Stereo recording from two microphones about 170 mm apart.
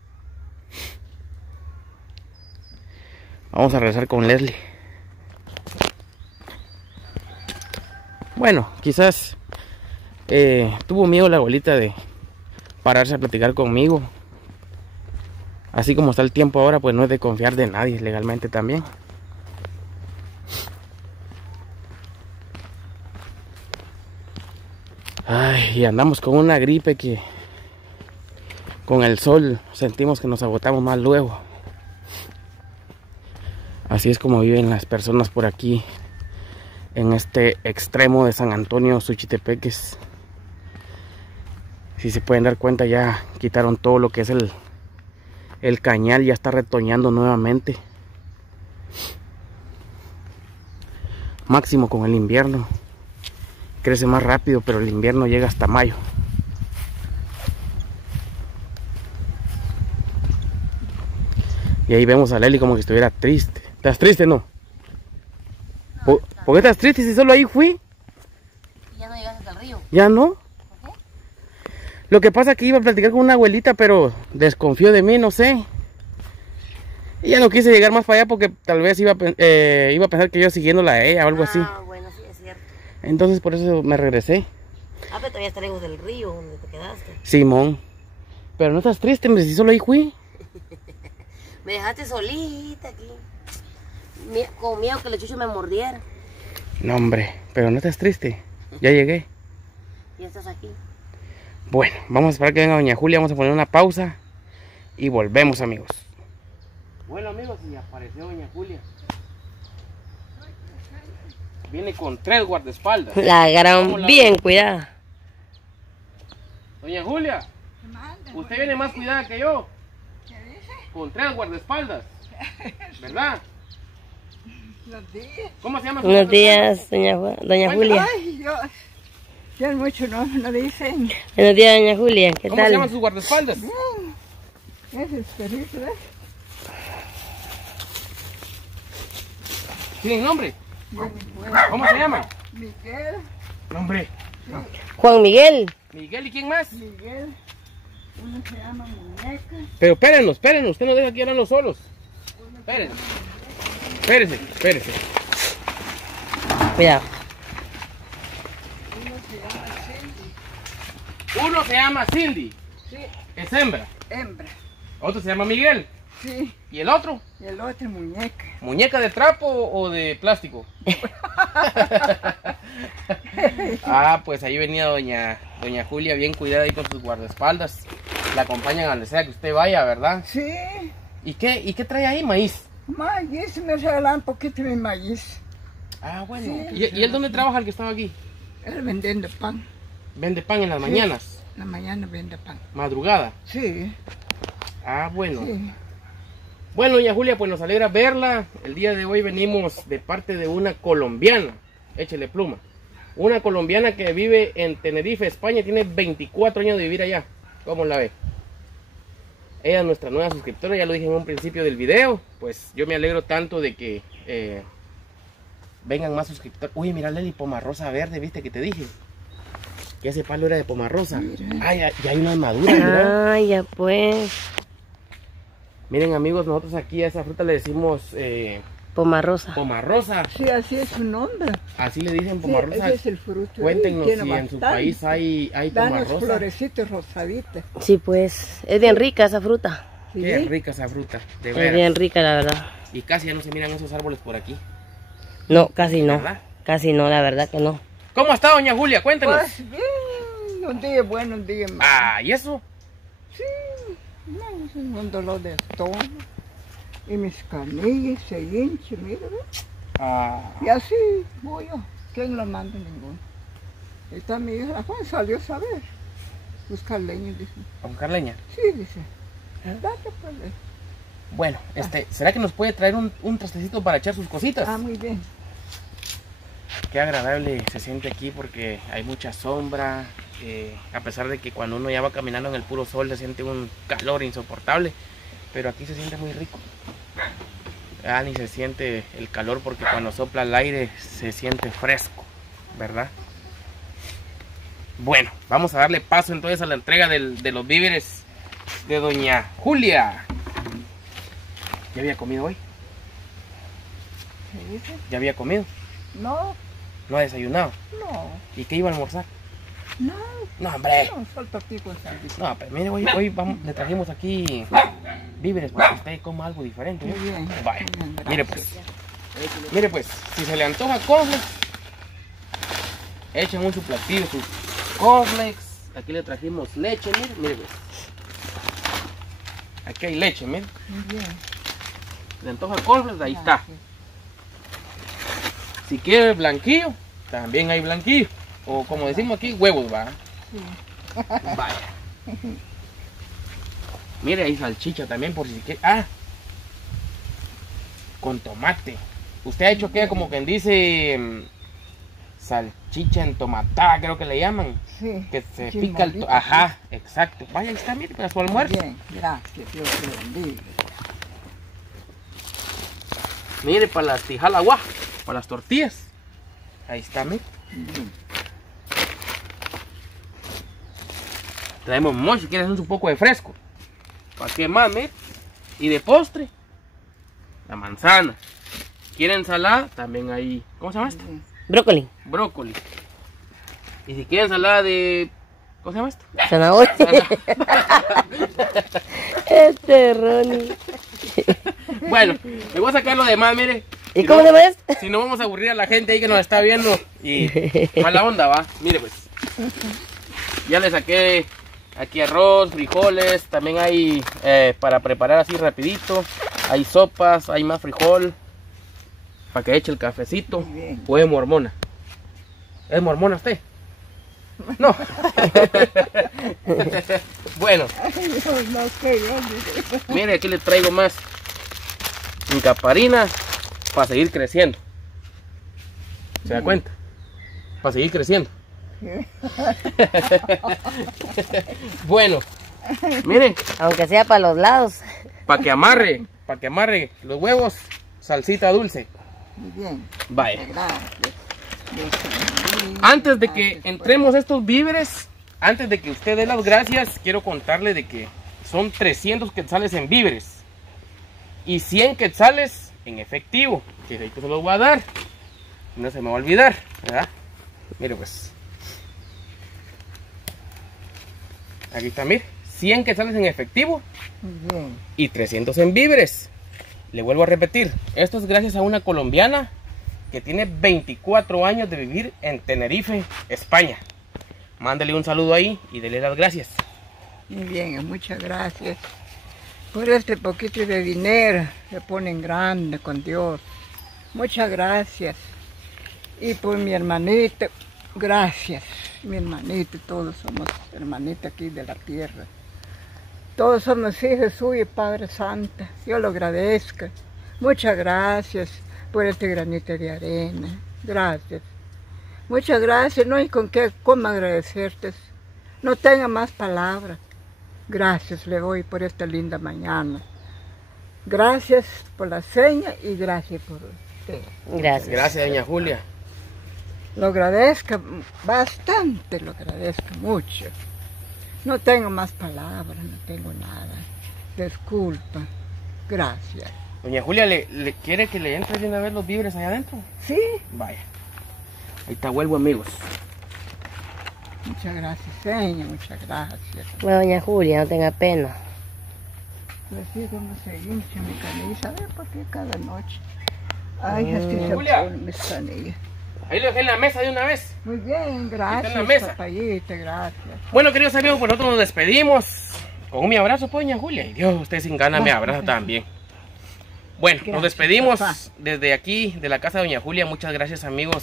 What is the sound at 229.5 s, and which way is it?
Speech, 75° right (ahead or behind).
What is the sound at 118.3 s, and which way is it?
Speech, 10° right (ahead or behind).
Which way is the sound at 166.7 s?
5° right (ahead or behind).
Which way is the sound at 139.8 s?
35° right (ahead or behind).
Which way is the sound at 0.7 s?
Centre (ahead or behind).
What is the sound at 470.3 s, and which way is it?
Speech, 15° left (ahead or behind).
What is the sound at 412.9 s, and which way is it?
Speech, 15° left (ahead or behind).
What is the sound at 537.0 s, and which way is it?
Speech, 15° right (ahead or behind).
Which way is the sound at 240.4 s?
65° right (ahead or behind).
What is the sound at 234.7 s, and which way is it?
Speech, 70° right (ahead or behind).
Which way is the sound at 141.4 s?
15° right (ahead or behind).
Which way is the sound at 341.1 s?
25° right (ahead or behind).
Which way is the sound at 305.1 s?
10° left (ahead or behind).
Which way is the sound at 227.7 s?
30° right (ahead or behind).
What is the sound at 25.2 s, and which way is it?
Speech, 35° right (ahead or behind).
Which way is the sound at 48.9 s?
25° right (ahead or behind).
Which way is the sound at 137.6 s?
35° right (ahead or behind).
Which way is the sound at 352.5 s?
15° left (ahead or behind).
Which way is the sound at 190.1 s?
15° right (ahead or behind).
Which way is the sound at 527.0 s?
15° left (ahead or behind).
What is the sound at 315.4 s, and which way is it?
Speech, 5° left (ahead or behind).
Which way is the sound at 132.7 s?
30° right (ahead or behind).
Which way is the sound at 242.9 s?
60° right (ahead or behind).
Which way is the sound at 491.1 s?
10° right (ahead or behind).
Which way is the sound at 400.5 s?
10° left (ahead or behind).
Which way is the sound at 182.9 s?
10° left (ahead or behind).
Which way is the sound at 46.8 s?
20° right (ahead or behind).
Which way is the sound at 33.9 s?
35° right (ahead or behind).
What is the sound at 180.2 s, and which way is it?
Speech, 15° left (ahead or behind).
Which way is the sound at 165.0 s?
15° right (ahead or behind).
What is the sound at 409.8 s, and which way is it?
Speech, centre (ahead or behind).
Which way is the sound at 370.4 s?
25° left (ahead or behind).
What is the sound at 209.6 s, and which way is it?
Speech, 15° right (ahead or behind).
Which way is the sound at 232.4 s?
45° right (ahead or behind).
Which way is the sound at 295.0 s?
10° left (ahead or behind).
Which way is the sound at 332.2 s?
5° right (ahead or behind).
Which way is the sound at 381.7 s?
10° right (ahead or behind).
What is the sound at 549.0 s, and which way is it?
A man's voice, 10° left (ahead or behind).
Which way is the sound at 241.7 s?
5° left (ahead or behind).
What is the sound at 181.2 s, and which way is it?
Speech, 15° right (ahead or behind).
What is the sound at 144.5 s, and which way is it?
Speech, 10° right (ahead or behind).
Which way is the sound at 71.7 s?
10° right (ahead or behind).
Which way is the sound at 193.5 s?
25° left (ahead or behind).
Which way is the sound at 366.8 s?
15° left (ahead or behind).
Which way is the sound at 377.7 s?
10° left (ahead or behind).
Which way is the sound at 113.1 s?
5° left (ahead or behind).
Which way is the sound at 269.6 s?
45° right (ahead or behind).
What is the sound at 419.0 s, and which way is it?
Speech, 45° right (ahead or behind).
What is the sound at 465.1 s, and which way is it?
Speech, 45° left (ahead or behind).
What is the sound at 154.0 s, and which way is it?
Speech, 60° left (ahead or behind).